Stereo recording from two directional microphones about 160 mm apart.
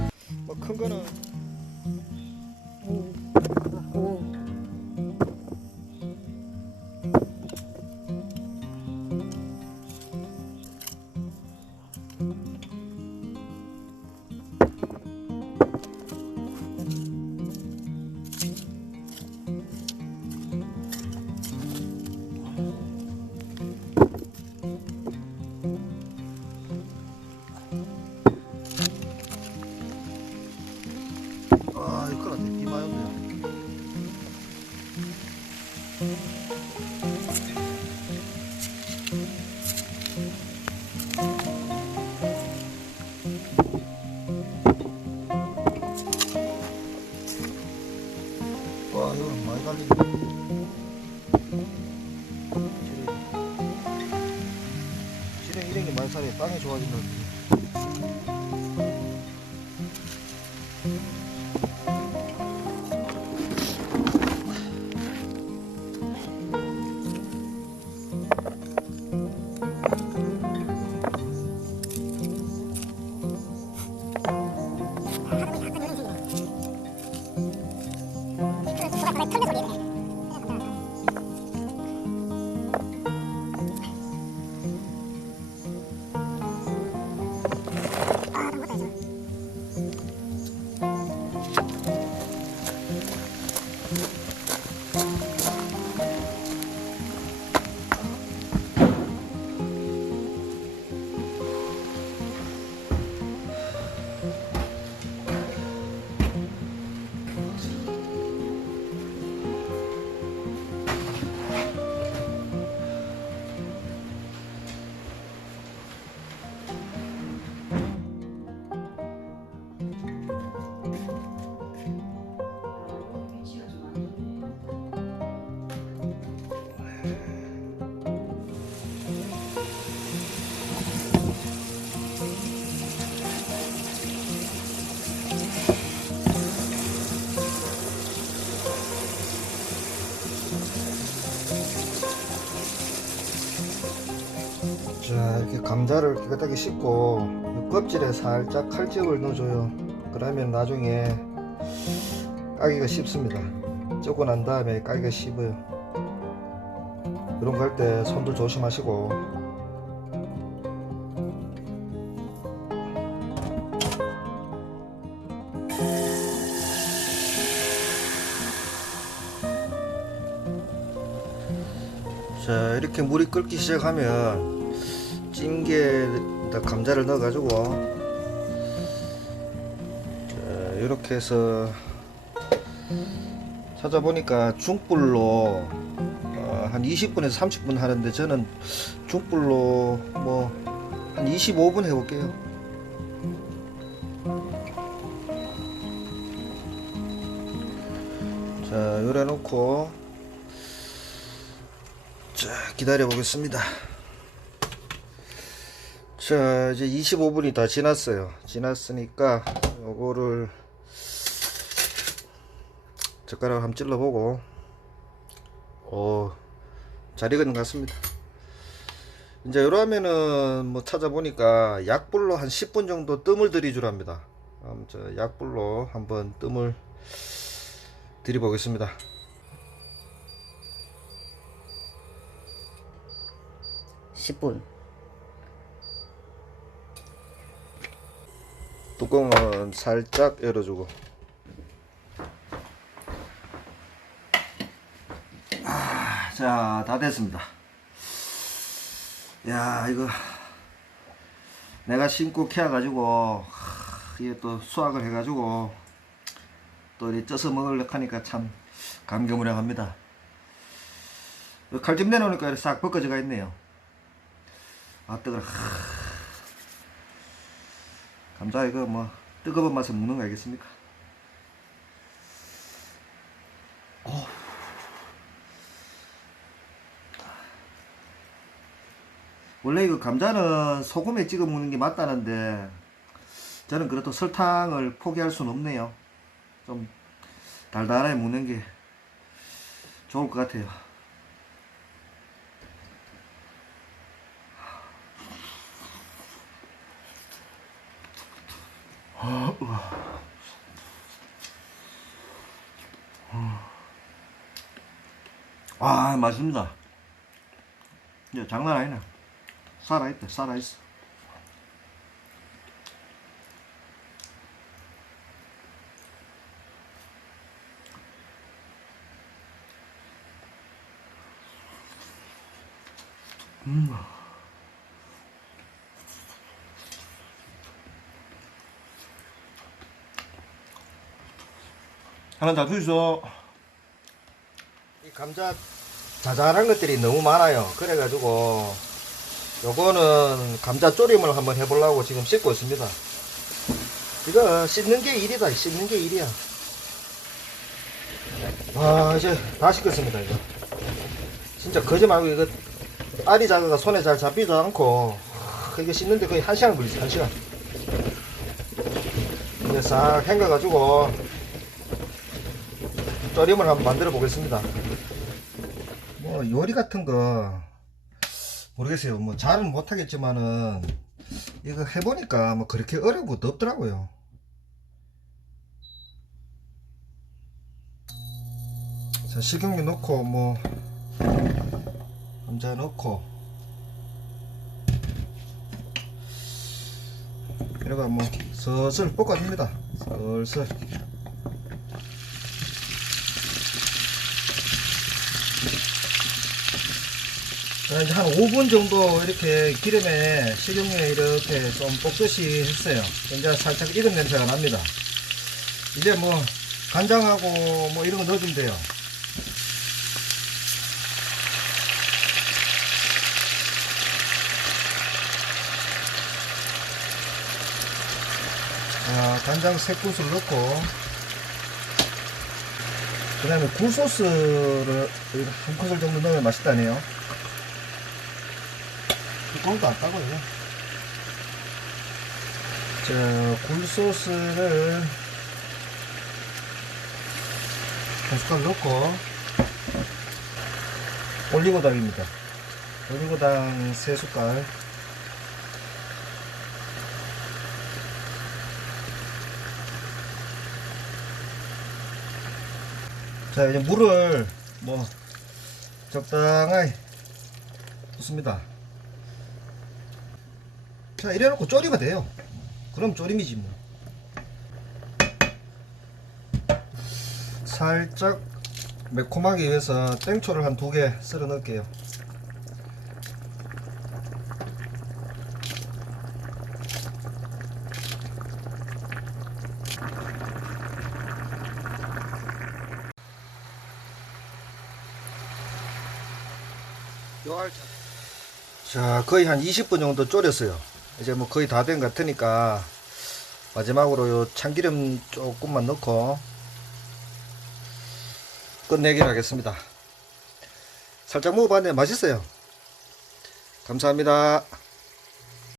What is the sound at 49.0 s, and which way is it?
Speech, 20° left (ahead or behind).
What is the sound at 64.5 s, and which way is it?
Music, 5° right (ahead or behind).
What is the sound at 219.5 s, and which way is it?
Speech, centre (ahead or behind).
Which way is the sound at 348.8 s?
10° right (ahead or behind).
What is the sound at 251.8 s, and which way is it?
Speech, 10° left (ahead or behind).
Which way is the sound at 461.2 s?
15° right (ahead or behind).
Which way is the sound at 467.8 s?
15° right (ahead or behind).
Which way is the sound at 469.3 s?
15° right (ahead or behind).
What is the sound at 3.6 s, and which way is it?
Music, centre (ahead or behind).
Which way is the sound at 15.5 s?
15° right (ahead or behind).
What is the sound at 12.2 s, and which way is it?
Music, centre (ahead or behind).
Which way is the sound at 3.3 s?
15° right (ahead or behind).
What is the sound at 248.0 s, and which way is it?
Hiss, 10° left (ahead or behind).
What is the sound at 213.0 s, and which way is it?
Speech, centre (ahead or behind).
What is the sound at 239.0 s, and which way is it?
Speech, 5° left (ahead or behind).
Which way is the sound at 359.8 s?
10° right (ahead or behind).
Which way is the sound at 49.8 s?
25° right (ahead or behind).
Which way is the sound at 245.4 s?
5° left (ahead or behind).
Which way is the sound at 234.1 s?
10° left (ahead or behind).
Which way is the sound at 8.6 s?
Centre (ahead or behind).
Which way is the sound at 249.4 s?
15° left (ahead or behind).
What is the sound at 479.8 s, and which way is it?
Water, centre (ahead or behind).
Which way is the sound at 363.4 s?
5° right (ahead or behind).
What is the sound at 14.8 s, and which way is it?
Music, centre (ahead or behind).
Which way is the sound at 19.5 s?
Centre (ahead or behind).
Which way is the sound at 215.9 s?
5° left (ahead or behind).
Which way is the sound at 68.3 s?
10° right (ahead or behind).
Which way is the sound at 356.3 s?
10° right (ahead or behind).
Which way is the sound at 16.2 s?
Centre (ahead or behind).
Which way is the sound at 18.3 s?
10° left (ahead or behind).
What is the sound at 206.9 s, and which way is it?
Speech, centre (ahead or behind).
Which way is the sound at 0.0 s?
5° right (ahead or behind).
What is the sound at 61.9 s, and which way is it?
Music, centre (ahead or behind).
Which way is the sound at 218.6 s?
Centre (ahead or behind).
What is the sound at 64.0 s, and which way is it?
Music, 20° right (ahead or behind).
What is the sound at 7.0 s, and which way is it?
Music, centre (ahead or behind).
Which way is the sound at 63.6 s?
5° right (ahead or behind).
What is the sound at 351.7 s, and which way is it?
Speech, 10° right (ahead or behind).